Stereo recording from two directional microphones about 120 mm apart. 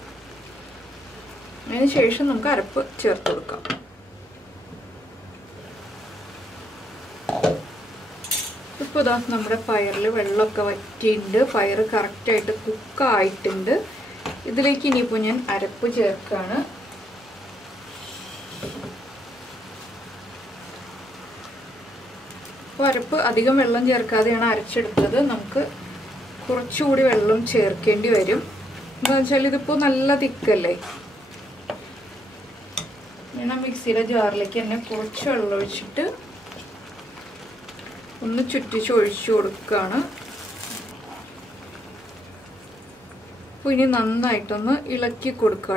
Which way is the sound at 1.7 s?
15° left (ahead or behind).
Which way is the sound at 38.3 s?
15° left (ahead or behind).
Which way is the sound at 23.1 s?
15° left (ahead or behind).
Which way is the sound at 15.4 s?
10° left (ahead or behind).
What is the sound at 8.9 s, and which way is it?
Speech, 15° left (ahead or behind).